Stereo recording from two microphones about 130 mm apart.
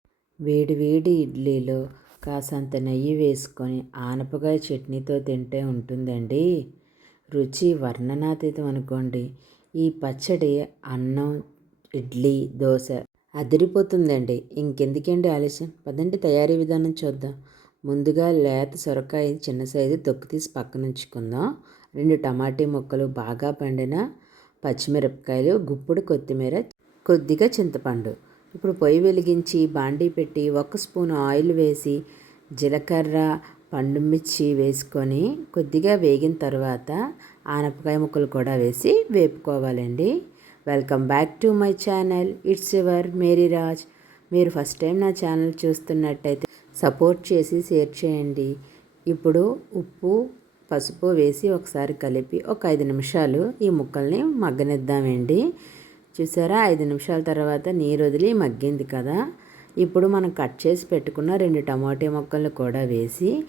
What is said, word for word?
వేడి వేడి ఇడ్లీలో కాసంత నెయ్యి వేసుకొని ఆనపకాయ చట్నీతో తింటే ఉంటుందండి రుచి వర్ణనాతీతం అనుకోండి. ఈ పచ్చడి అన్నం, ఇడ్లీ, దోశ అదిరిపోతుందండి. ఇంకెందుకండి ఆలస్యం, పదండి తయారీ విధానం చూద్దాం. ముందుగా లేత సొరకాయ చిన్న సైజు తొక్కు తీసి పక్కన ఉంచుకుందాం. రెండు టమాటీ ముక్కలు, బాగా పండిన పచ్చిమిరపకాయలు, గుప్పుడు కొత్తిమీర, కొద్దిగా చింతపండు. ఇప్పుడు పొయ్యి వెలిగించి బాండీ పెట్టి ఒక స్పూన్ ఆయిల్ వేసి జీలకర్ర, పండుమిర్చి వేసుకొని కొద్దిగా వేగిన తర్వాత ఆనపకాయ ముక్కలు కూడా వేసి వేపుకోవాలండి. Welcome back to my channel, it's your Mary Raj. మీరు ఫస్ట్ టైం నా ఛానల్ చూస్తున్నట్టయితే సపోర్ట్ చేసి షేర్ చేయండి. ఇప్పుడు ఉప్పు, పసుపు వేసి ఒకసారి కలిపి ఒక ఐదు నిమిషాలు ఈ ముక్కల్ని మగ్గనిద్దామండి. చూసారా, ఐదు నిమిషాల తర్వాత నీరు వదిలి మగ్గింది కదా. ఇప్పుడు మనం కట్ చేసి పెట్టుకున్న రెండు టమాటా ముక్కలు కూడా వేసి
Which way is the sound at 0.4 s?
25° right (ahead or behind).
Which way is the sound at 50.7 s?
20° right (ahead or behind).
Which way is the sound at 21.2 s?
25° right (ahead or behind).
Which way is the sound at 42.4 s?
15° right (ahead or behind).